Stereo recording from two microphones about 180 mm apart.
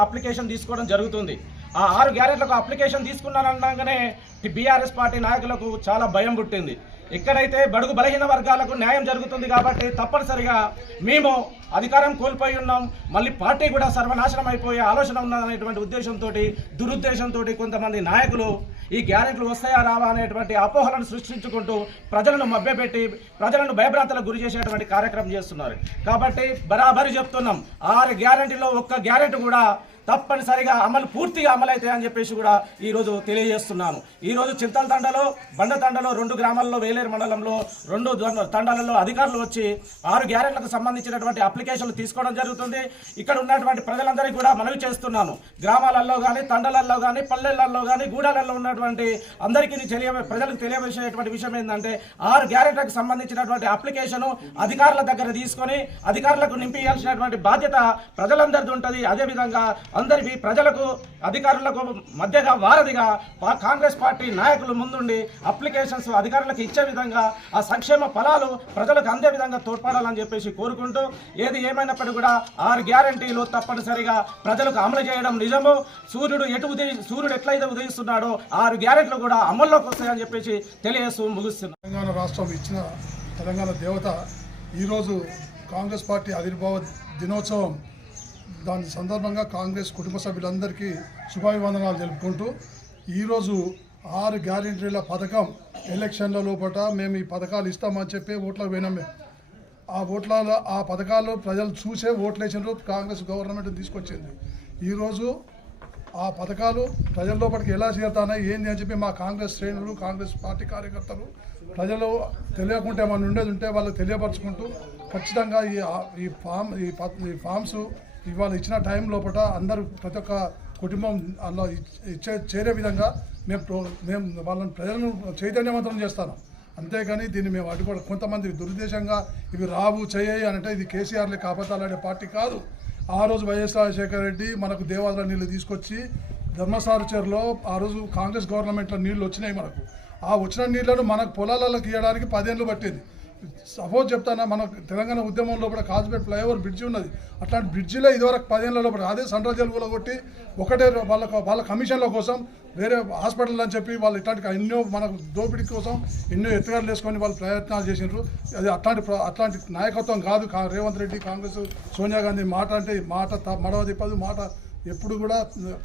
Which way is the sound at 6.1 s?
35° right (ahead or behind).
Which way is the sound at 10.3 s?
35° right (ahead or behind).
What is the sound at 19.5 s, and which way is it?
A man's voice, 35° right (ahead or behind).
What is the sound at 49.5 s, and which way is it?
A man's voice, 5° right (ahead or behind).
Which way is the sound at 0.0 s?
10° left (ahead or behind).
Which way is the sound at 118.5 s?
5° right (ahead or behind).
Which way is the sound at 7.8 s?
35° right (ahead or behind).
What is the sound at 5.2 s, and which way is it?
A man's voice, 15° right (ahead or behind).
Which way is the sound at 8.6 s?
15° right (ahead or behind).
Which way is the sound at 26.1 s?
30° right (ahead or behind).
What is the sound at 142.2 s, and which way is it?
A man's voice, 5° right (ahead or behind).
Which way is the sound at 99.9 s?
Centre (ahead or behind).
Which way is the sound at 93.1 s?
Centre (ahead or behind).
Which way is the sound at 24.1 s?
40° right (ahead or behind).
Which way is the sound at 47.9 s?
Centre (ahead or behind).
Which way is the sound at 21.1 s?
40° right (ahead or behind).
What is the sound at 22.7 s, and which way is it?
A man's voice, 40° right (ahead or behind).